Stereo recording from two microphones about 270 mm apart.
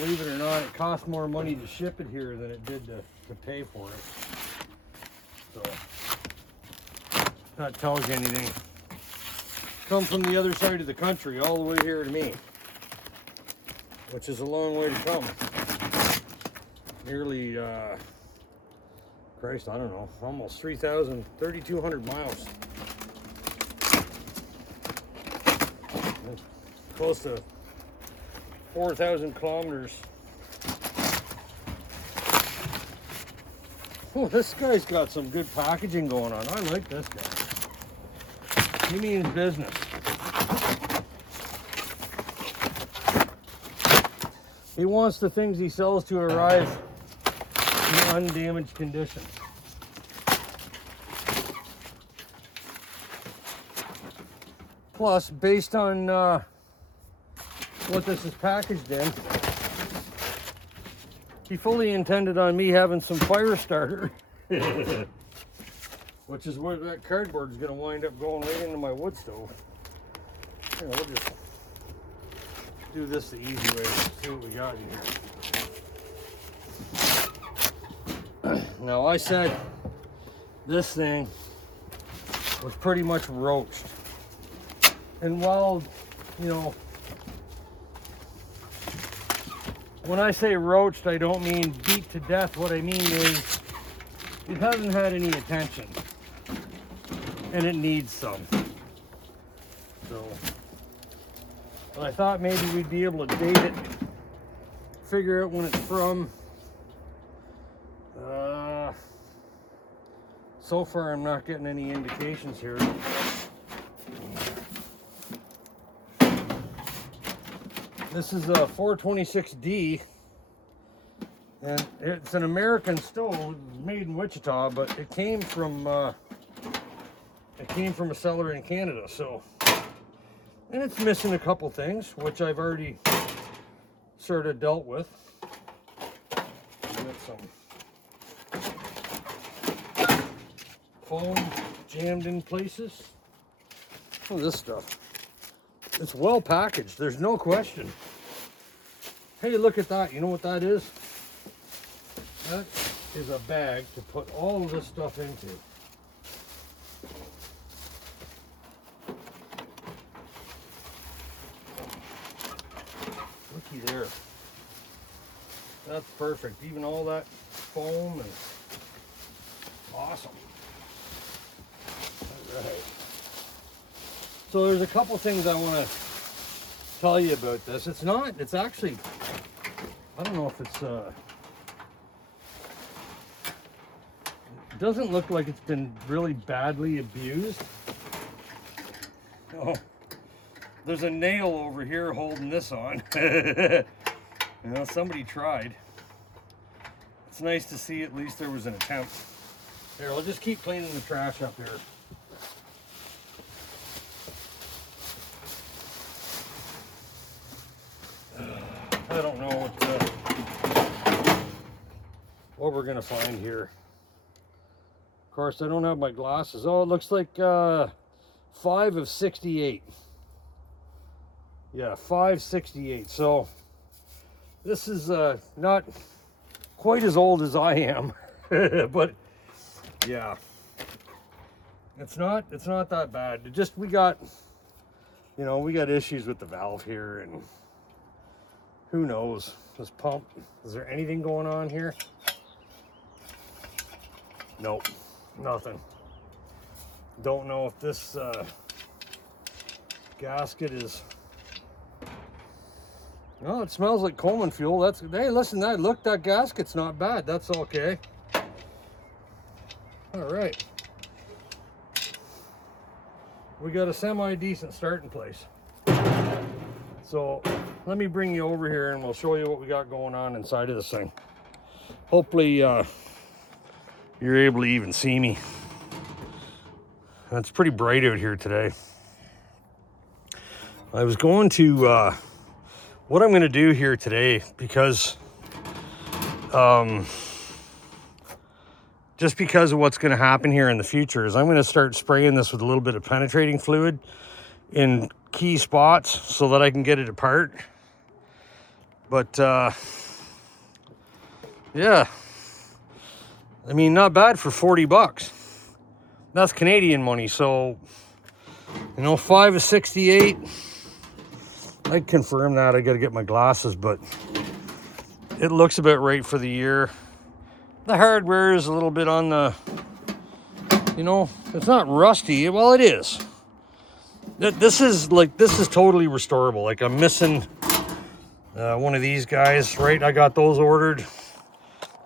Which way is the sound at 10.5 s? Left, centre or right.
Centre.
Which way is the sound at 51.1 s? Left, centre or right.
Centre.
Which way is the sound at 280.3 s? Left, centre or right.
Centre.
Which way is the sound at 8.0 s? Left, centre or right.
Centre.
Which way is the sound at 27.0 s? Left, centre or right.
Centre.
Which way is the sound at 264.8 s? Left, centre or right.
Centre.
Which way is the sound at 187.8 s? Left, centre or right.
Centre.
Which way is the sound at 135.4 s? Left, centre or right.
Centre.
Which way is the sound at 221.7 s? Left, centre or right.
Centre.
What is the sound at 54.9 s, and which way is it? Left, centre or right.
Speech, centre.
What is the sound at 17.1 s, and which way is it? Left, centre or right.
Speech, centre.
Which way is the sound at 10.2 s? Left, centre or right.
Centre.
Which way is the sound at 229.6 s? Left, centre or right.
Centre.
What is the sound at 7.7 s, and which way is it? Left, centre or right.
Speech, centre.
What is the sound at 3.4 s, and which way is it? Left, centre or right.
Speech, centre.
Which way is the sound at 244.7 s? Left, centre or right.
Centre.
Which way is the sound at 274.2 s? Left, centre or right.
Centre.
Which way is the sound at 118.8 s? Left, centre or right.
Centre.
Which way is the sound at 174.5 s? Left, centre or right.
Left.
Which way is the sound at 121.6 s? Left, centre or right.
Centre.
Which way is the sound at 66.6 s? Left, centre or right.
Centre.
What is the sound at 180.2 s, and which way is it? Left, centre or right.
Speech, centre.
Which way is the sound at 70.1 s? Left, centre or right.
Centre.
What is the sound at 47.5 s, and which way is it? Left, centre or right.
Shuffling cards, centre.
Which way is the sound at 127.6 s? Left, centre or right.
Centre.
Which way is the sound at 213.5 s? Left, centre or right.
Centre.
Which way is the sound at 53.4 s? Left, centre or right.
Centre.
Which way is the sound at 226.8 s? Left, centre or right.
Centre.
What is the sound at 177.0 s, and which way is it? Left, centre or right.
Speech, left.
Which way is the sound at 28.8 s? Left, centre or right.
Centre.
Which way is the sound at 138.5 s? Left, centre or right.
Centre.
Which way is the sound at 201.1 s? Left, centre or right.
Centre.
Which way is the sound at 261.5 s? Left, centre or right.
Centre.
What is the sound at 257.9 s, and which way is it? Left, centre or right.
Vehicle, centre.